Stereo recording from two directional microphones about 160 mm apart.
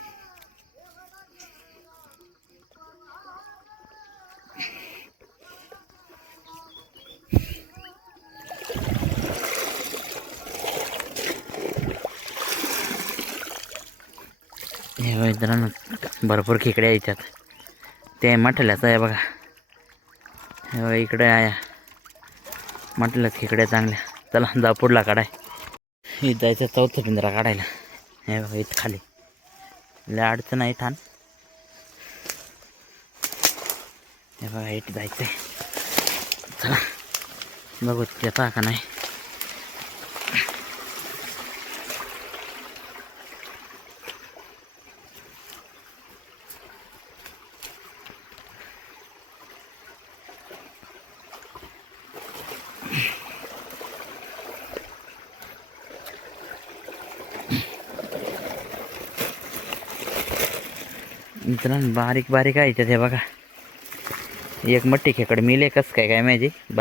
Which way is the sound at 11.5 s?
60° right (ahead or behind).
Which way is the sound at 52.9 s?
50° right (ahead or behind).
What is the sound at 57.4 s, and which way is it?
Boat, 35° right (ahead or behind).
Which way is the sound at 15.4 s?
15° right (ahead or behind).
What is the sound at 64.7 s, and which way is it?
Speech, 10° right (ahead or behind).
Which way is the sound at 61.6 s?
15° right (ahead or behind).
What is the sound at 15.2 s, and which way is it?
Pour, 30° right (ahead or behind).